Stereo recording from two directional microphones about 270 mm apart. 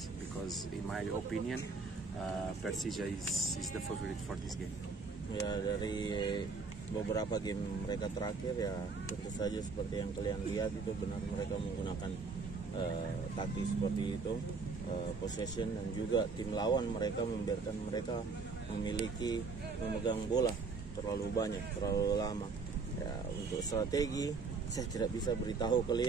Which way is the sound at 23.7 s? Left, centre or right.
Centre.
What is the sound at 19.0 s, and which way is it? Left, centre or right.
Speech, centre.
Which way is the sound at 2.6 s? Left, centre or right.
Centre.